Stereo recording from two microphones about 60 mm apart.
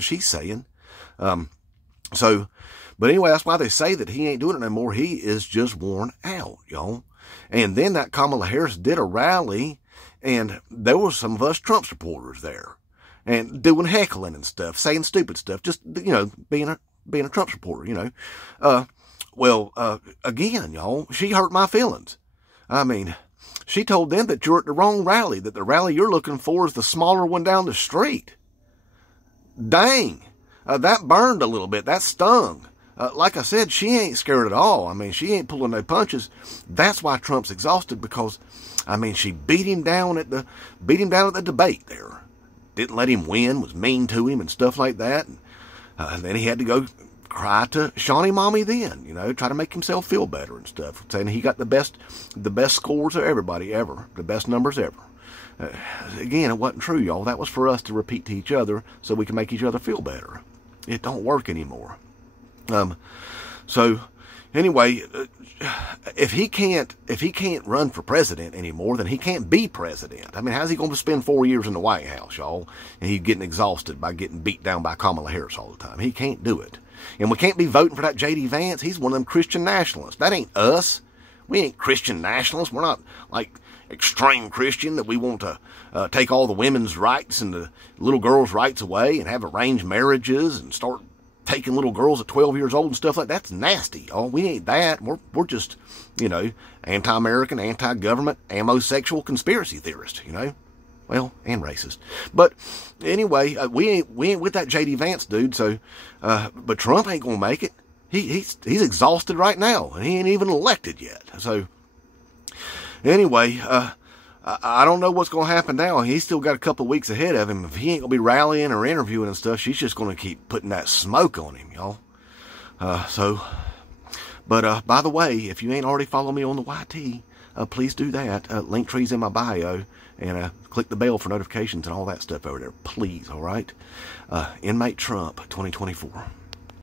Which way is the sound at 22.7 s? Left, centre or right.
Right.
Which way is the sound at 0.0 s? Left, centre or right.
Right.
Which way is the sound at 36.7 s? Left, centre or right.
Right.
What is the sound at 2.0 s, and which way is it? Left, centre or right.
Speech, right.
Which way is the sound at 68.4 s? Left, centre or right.
Right.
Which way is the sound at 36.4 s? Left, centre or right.
Right.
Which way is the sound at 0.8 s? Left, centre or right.
Right.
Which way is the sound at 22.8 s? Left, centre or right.
Right.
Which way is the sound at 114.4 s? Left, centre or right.
Right.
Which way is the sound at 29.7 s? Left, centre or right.
Right.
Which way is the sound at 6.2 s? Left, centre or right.
Right.